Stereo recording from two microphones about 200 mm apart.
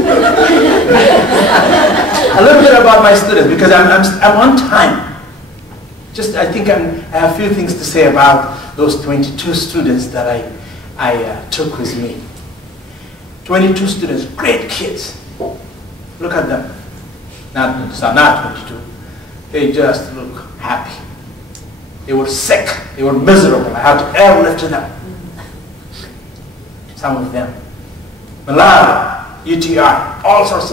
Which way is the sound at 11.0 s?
5° left (ahead or behind).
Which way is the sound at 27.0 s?
Centre (ahead or behind).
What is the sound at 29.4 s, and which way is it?
A man's voice, centre (ahead or behind).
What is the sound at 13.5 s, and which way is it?
A man's voice, centre (ahead or behind).